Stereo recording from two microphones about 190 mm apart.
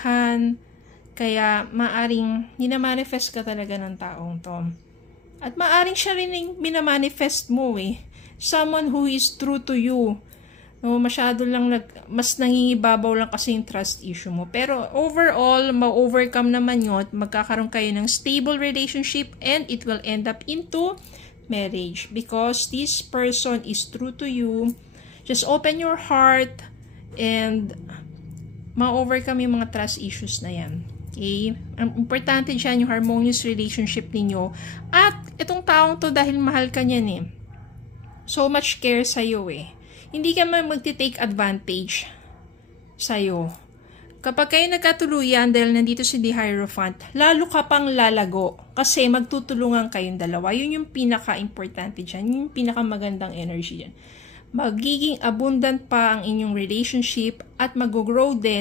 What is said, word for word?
kaya maaring minamanifest ka talaga ng taong to. At maaring siya rin yung minamanifest mo eh. Someone who is true to you. No, masyado lang nag, mas nangingibabaw lang kasi yung trust issue mo. Pero overall, ma-overcome naman yun at magkakaroon kayo ng stable relationship and it will end up into marriage. Because this person is true to you. Just open your heart and ma-overcome yung mga trust issues na yan. Okay? Ang importante dyan yung harmonious relationship ninyo. At itong taong to dahil mahal ka niyan eh. So much care sa'yo eh. Hindi ka man magti-take advantage sa'yo. Kapag kayo nagkatuluyan dahil nandito si The Hierophant, lalo ka pang lalago kasi magtutulungan kayong dalawa. Yun yung pinaka-importante dyan. Yun yung pinaka-magandang energy dyan. Magiging abundant pa ang inyong relationship at mag-grow din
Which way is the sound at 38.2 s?
35° left (ahead or behind).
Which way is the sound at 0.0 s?
45° left (ahead or behind).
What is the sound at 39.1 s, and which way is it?
A woman's voice, 35° left (ahead or behind).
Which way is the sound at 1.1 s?
45° left (ahead or behind).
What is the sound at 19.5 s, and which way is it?
A woman's voice, 50° left (ahead or behind).